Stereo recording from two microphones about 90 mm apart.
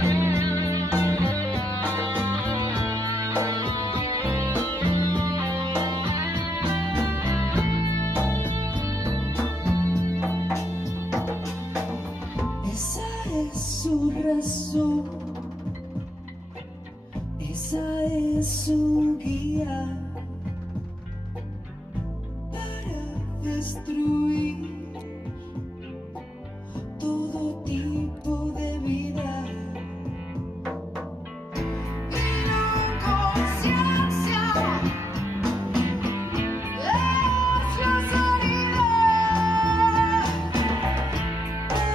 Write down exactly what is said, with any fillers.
Su razón, esa es su guía para destruir todo tipo de vida.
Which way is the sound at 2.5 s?
40° right (ahead or behind).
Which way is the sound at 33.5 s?
30° left (ahead or behind).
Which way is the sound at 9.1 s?
20° left (ahead or behind).